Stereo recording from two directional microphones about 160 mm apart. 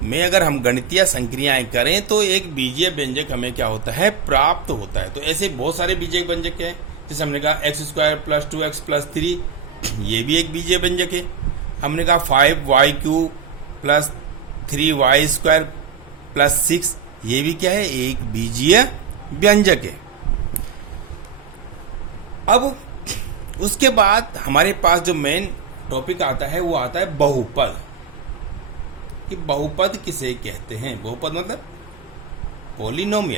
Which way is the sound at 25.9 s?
40° right (ahead or behind).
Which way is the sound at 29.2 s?
40° right (ahead or behind).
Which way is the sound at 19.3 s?
70° right (ahead or behind).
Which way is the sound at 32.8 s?
45° right (ahead or behind).